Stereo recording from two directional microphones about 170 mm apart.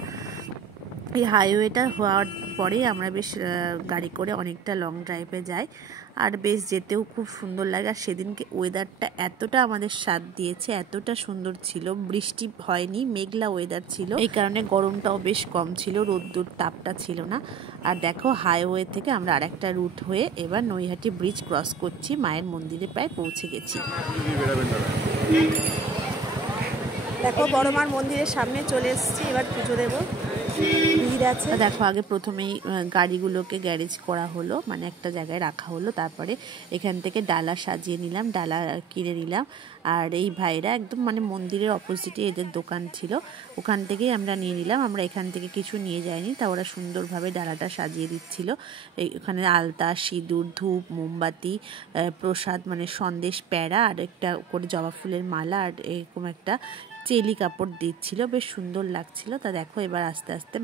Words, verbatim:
এই হাইওয়েটা হওয়ার পরে আমরা বেশ গাড়ি করে অনেকটা লং ড্রাইভে যাই, আর বেশ যেতেও খুব সুন্দর লাগে। আর সেদিনকে ওয়েদারটা এতটা আমাদের স্বাদ দিয়েছে, এতটা সুন্দর ছিল, বৃষ্টি হয়নি, মেঘলা ওয়েদার ছিল, এই কারণে গরমটাও বেশ কম ছিল, রোদ্দুর তাপটা ছিল না। আর দেখো হাইওয়ে থেকে আমরা আরেকটা রুট হয়ে এবার নৈহাটি ব্রিজ ক্রস করছি, মায়ের মন্দিরে প্রায় পৌঁছে গেছি। দেখো বড় মার মন্দিরের সামনে চলে এসেছি, এবার পুজো দেবো। ভিড় আছে দেখো। আগে প্রথমেই গাড়িগুলোকে গ্যারেজ করা হলো, মানে একটা জায়গায় রাখা হলো, তারপরে এখান থেকে ডালা সাজিয়ে নিলাম, ডালা কিনে নিলাম। আর এই ভাইরা একদম মানে মন্দিরের অপোজিটে এদের দোকান ছিল, ওখান থেকেই আমরা নিয়ে নিলাম। আমরা এখান থেকে কিছু নিয়ে যাইনি, তা ওরা সুন্দরভাবে ডালাটা সাজিয়ে দিচ্ছিল। এখানে আলতা, সিঁদুর, ধূপ, মোমবাতি, প্রসাদ মানে সন্দেশ, প্যাড়া আর একটা করে জবা ফুলের মালা আর এরকম একটা চেলি কাপড় দিচ্ছিল, বেশ সুন্দর লাগছিল। তা দেখো এবার আস্তে আস্তে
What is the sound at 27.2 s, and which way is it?
Speech, 10° right (ahead or behind).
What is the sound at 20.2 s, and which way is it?
A woman's voice, 30° right (ahead or behind).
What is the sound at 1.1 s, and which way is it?
Speech, 25° right (ahead or behind).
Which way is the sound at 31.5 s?
25° right (ahead or behind).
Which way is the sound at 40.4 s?
30° right (ahead or behind).